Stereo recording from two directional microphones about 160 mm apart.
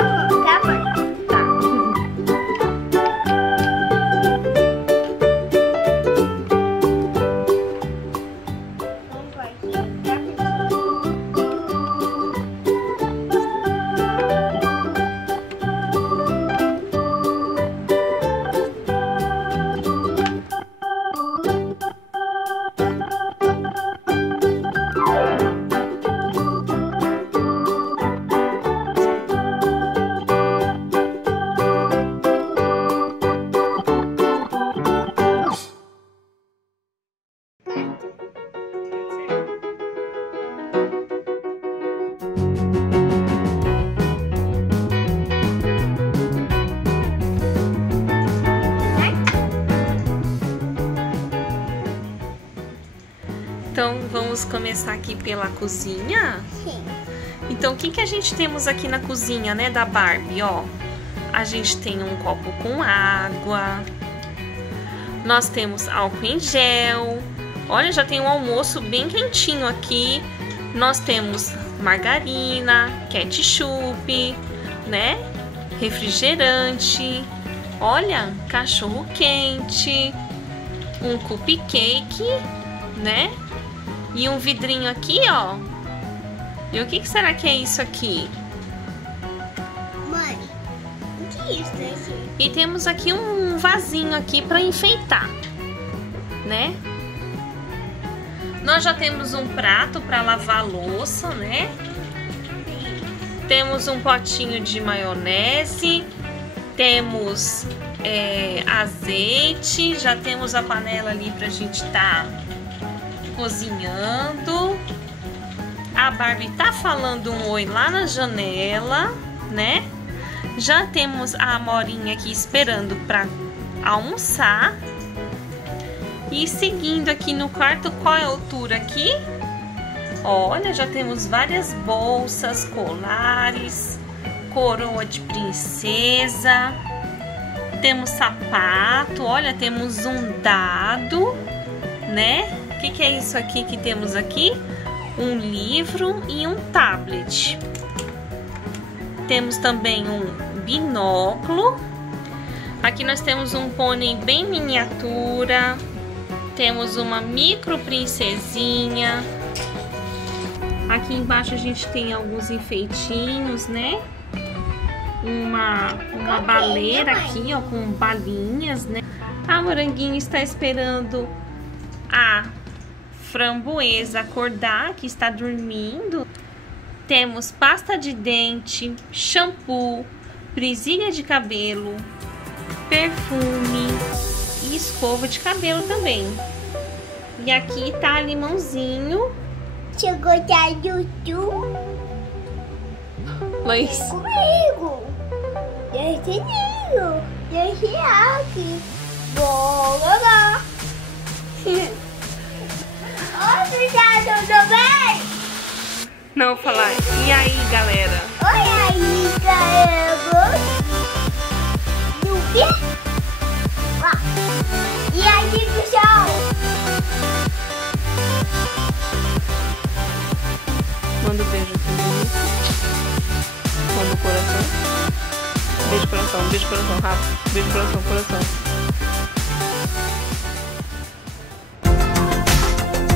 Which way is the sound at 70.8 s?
5° right (ahead or behind).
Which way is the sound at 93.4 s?
15° right (ahead or behind).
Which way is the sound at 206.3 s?
15° left (ahead or behind).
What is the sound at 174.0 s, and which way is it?
A woman's voice, centre (ahead or behind).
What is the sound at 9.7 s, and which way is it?
Music, centre (ahead or behind).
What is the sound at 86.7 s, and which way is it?
A woman's voice, 5° right (ahead or behind).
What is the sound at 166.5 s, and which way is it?
A woman's voice, 60° right (ahead or behind).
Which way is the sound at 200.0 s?
20° right (ahead or behind).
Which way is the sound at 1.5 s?
Centre (ahead or behind).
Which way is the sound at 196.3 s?
30° right (ahead or behind).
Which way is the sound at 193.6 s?
30° right (ahead or behind).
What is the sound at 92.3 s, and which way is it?
Speech, 15° right (ahead or behind).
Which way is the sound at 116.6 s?
Centre (ahead or behind).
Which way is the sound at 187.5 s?
Centre (ahead or behind).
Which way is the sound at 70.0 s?
5° right (ahead or behind).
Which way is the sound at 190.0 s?
30° right (ahead or behind).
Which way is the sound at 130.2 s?
10° left (ahead or behind).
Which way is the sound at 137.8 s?
Centre (ahead or behind).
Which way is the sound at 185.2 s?
5° right (ahead or behind).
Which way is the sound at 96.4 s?
15° right (ahead or behind).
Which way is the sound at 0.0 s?
Centre (ahead or behind).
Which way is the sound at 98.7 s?
5° right (ahead or behind).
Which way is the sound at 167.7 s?
Centre (ahead or behind).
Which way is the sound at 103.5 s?
5° right (ahead or behind).